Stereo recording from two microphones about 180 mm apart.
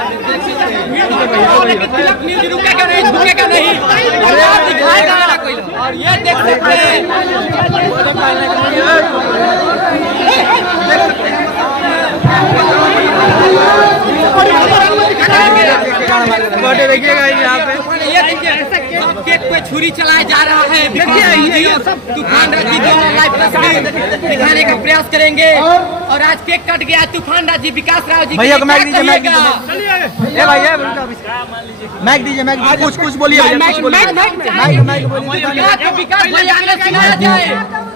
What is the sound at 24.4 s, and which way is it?
A man's voice, 60° right (ahead or behind).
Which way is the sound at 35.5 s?
65° right (ahead or behind).